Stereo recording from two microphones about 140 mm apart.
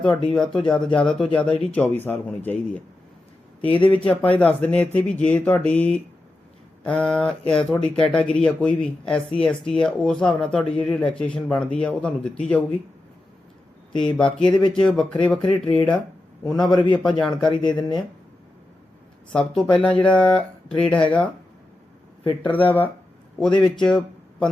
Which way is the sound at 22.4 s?
10° left (ahead or behind).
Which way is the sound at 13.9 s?
35° left (ahead or behind).